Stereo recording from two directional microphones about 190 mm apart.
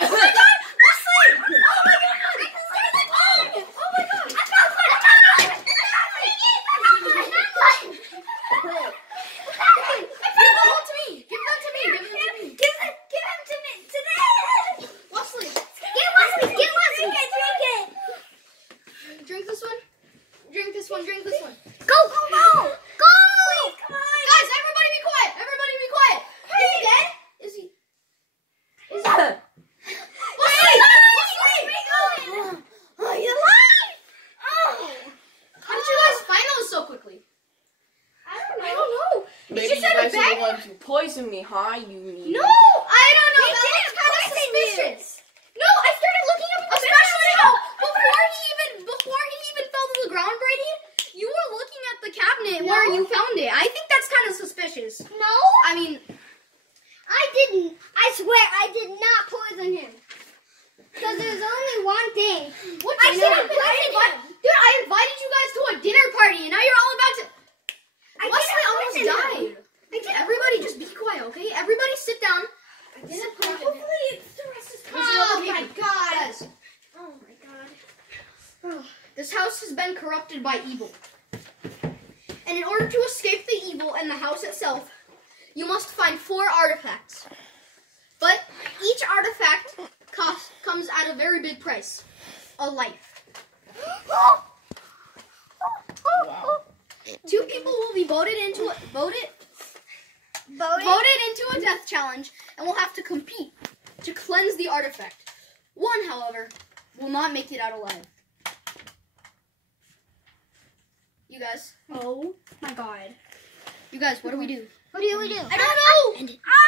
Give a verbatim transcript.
Oh my god! Leslie! Oh my god! Oh my god! I found one! I found one! I found one! I found one! Give them all to me! Give them to me! Give them to me! Give them, give them to me! To them! Leslie! Get Leslie! Get Leslie! Drink it! Drink it! Drink this one. Drink this one. Drink this one. Go! Go! Go! Go! Please, come on! Guys, everybody be quiet! Everybody be quiet! Hey. Is he dead? Is he? Is he? Leslie! Leslie! Oh, you're alive! Oh! How did you guys find those so quickly? I don't know. I don't know. Maybe you guys are the ones who poisoned me, huh? You need. No, I don't know. That looks kind of suspicious. No, I started looking up, especially how before he even before he even fell to the ground, Brady, you were looking at the cabinet no. where you found it. I think that's kind of suspicious. No, I mean, I didn't. I swear, I did not poison him. Because there's only one thing. What I should have poisoned him. Dude, I invited you guys to a dinner party, and now you're all about to. I Leslie almost died. Okay, everybody, just be quiet, okay? Everybody, sit down. I didn't poison him. Hopefully, it's the rest of the time. Oh my god. Guys. Oh my god. Oh. This house has been corrupted by evil. And in order to escape the evil and the house itself, you must find four artifacts. But each artifact cost, comes at a very big price. A life. Wow. Two people will be voted into a, voted, voted? voted into a death challenge and will have to compete to cleanse the artifact. One, however, will not make it out alive. You guys. Oh my god. You guys, what do we do? What do we do? I don't know.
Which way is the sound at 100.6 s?
10° right (ahead or behind).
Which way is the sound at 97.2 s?
15° left (ahead or behind).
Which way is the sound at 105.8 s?
10° left (ahead or behind).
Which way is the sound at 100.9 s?
10° left (ahead or behind).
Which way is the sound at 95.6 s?
Centre (ahead or behind).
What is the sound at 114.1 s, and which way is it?
A child's voice, 25° left (ahead or behind).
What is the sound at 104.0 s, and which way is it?
A woman's voice, 15° left (ahead or behind).